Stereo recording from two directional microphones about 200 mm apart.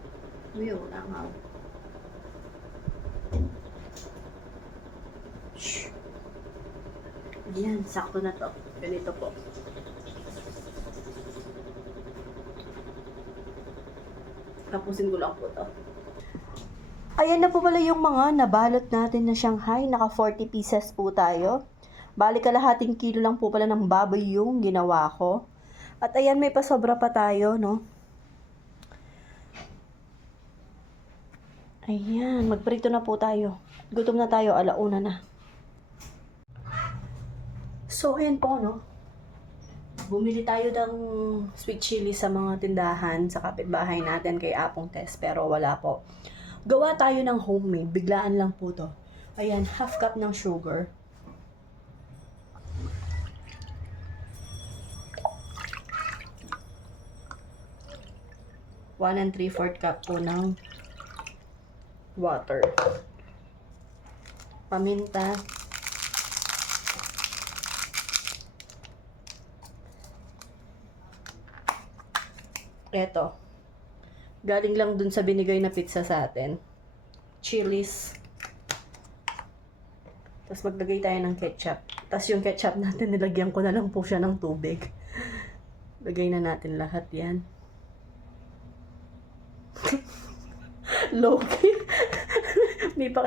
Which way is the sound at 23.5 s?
15° right (ahead or behind).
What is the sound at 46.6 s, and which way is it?
A woman's voice, 25° right (ahead or behind).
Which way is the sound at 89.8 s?
20° right (ahead or behind).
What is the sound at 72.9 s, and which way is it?
Speech, 35° right (ahead or behind).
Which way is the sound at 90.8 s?
20° right (ahead or behind).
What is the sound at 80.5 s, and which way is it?
Speech, 10° right (ahead or behind).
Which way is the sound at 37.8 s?
10° right (ahead or behind).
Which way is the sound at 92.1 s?
15° right (ahead or behind).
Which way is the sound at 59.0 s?
40° right (ahead or behind).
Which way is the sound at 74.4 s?
20° right (ahead or behind).